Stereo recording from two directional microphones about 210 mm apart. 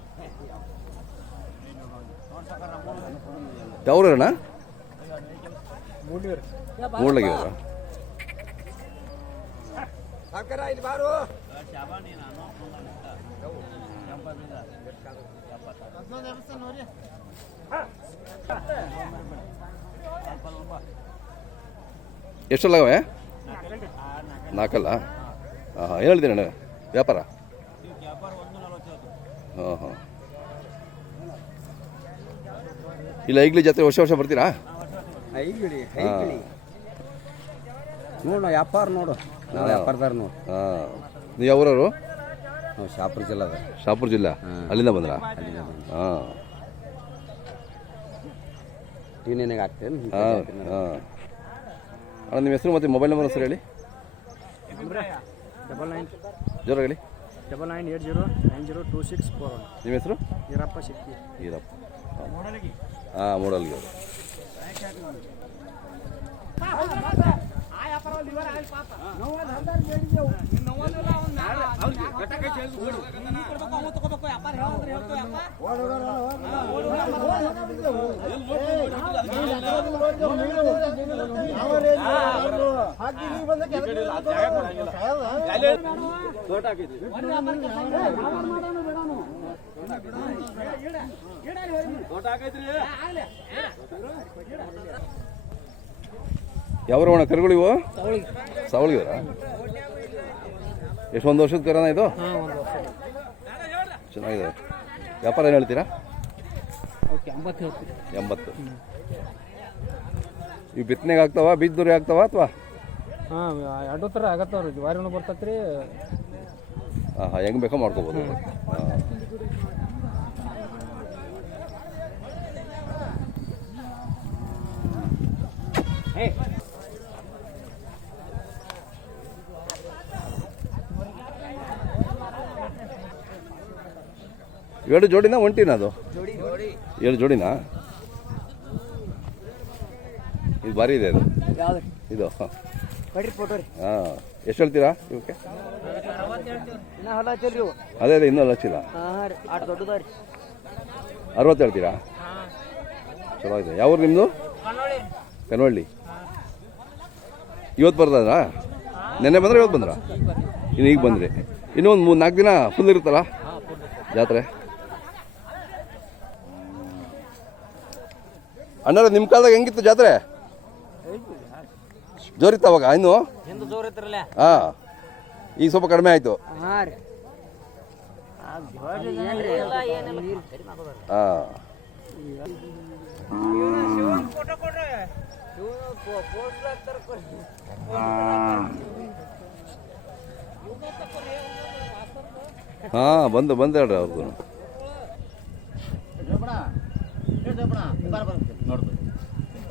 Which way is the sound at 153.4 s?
5° left (ahead or behind).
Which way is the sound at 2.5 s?
30° left (ahead or behind).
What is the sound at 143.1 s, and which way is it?
Speech, 35° left (ahead or behind).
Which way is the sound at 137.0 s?
Centre (ahead or behind).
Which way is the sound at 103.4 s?
50° right (ahead or behind).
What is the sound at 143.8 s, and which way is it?
Speech, 10° left (ahead or behind).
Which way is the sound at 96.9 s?
5° right (ahead or behind).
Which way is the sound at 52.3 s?
5° right (ahead or behind).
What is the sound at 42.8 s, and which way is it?
Speech, 35° left (ahead or behind).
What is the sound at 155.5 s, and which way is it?
A man's voice, 5° left (ahead or behind).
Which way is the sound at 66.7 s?
35° left (ahead or behind).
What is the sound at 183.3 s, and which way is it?
Cattle, 45° right (ahead or behind).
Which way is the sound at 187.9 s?
40° right (ahead or behind).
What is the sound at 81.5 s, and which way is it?
Chatter, 30° left (ahead or behind).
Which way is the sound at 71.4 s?
50° left (ahead or behind).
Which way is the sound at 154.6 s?
Centre (ahead or behind).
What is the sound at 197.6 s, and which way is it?
Speech, centre (ahead or behind).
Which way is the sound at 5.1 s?
25° left (ahead or behind).